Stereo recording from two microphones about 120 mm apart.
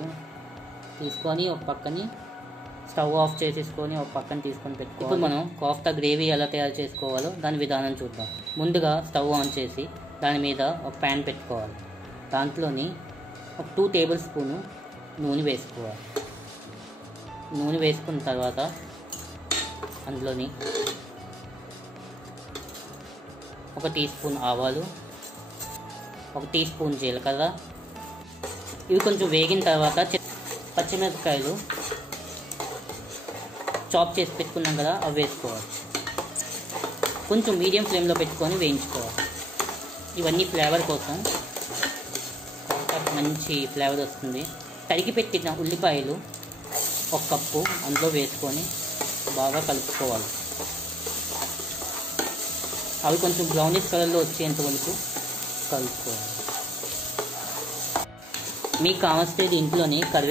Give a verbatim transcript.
తీసుకొని ఒక పక్కని stove off చేసేసుకొని ఒక పక్కన తీసుకొని పెట్టుకోవాలి. ఇప్పుడు మనం కోఫ్తా గ్రేవీ ఎలా తయారు చేసుకోవాలో దాని విధానం చూద్దాం. ముందుగా స్టవ్ ఆన్ చేసి దాని మీద ఒక ప్యాన్ పెట్టుకోవాలి. దాంట్లోని ఒక టూ టేబుల్ స్పూను నూనె వేసుకోవాలి. నూనె వేసుకున్న తర్వాత అందులోని ఒక టీ స్పూన్ ఆవాలు, ఒక టీ స్పూన్ జీలకర్ర, ఇవి కొంచెం వేగిన తర్వాత పచ్చిమిరపకాయలు చాప్ చేసి పెట్టుకున్నాం కదా అవి వేసుకోవాలి. కొంచెం మీడియం ఫ్లేమ్లో పెట్టుకొని వేయించుకోవాలి. ఇవన్నీ ఫ్లేవర్ కోసం మంచి ఫ్లేవర్ వస్తుంది. తరిగి పెట్టిన ఉల్లిపాయలు ఒక కప్పు అందులో వేసుకొని బాగా కలుపుకోవాలి. అవి కొంచెం బ్రౌనిష్ కలర్లో వచ్చేంత వరకు కలుపుకోవాలి. మీకు కావస్తే దీంట్లోనే కర్రీ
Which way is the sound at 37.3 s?
10° right (ahead or behind).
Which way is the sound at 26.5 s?
15° right (ahead or behind).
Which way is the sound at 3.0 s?
20° right (ahead or behind).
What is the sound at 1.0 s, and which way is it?
Speech, 35° right (ahead or behind).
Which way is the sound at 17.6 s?
15° right (ahead or behind).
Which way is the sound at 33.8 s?
10° right (ahead or behind).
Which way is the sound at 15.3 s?
15° right (ahead or behind).